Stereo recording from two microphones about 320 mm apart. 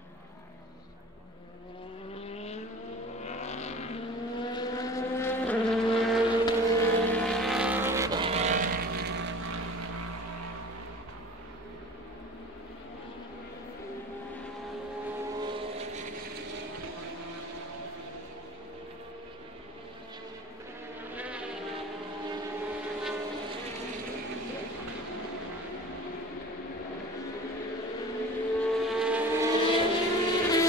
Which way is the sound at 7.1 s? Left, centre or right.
Centre.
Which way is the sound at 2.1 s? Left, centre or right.
Centre.